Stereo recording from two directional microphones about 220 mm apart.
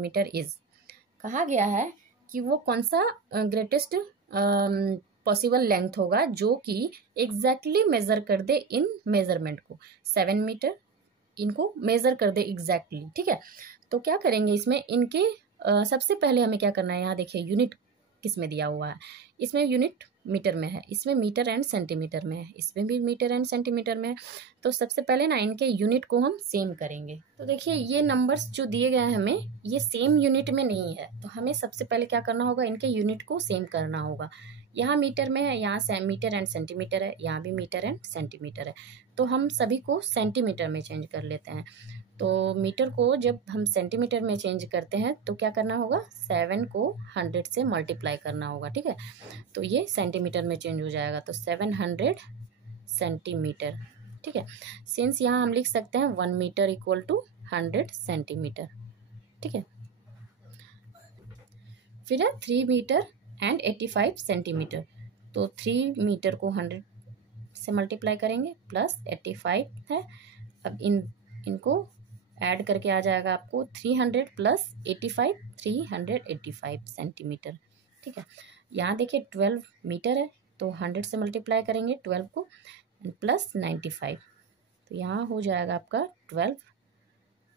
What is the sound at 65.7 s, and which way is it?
Speech, 55° right (ahead or behind).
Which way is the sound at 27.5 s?
55° right (ahead or behind).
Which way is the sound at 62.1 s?
55° right (ahead or behind).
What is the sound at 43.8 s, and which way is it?
A woman's voice, 55° right (ahead or behind).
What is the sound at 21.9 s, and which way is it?
A woman's voice, 50° right (ahead or behind).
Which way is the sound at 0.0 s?
45° right (ahead or behind).